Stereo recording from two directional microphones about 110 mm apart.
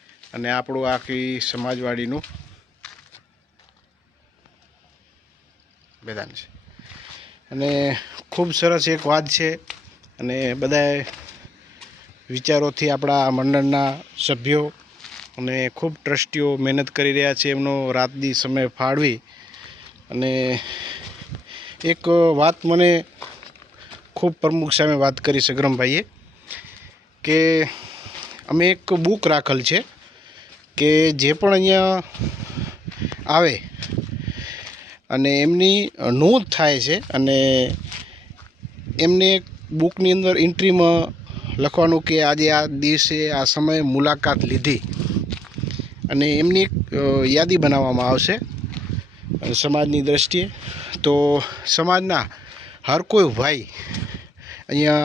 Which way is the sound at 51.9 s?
25° right (ahead or behind).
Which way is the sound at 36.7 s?
50° right (ahead or behind).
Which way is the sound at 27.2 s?
35° right (ahead or behind).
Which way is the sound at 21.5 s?
50° right (ahead or behind).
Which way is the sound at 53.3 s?
35° right (ahead or behind).